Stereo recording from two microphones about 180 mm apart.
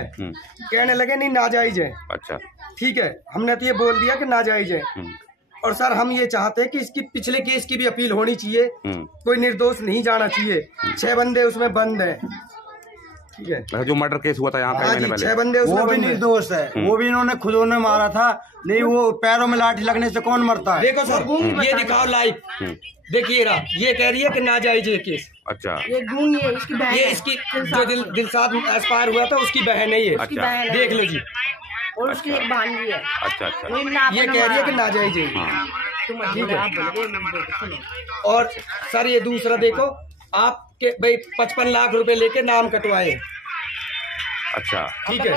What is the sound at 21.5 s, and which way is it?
A man's voice, 35° left (ahead or behind).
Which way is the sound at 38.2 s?
20° left (ahead or behind).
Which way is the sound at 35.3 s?
10° right (ahead or behind).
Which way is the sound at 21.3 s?
15° left (ahead or behind).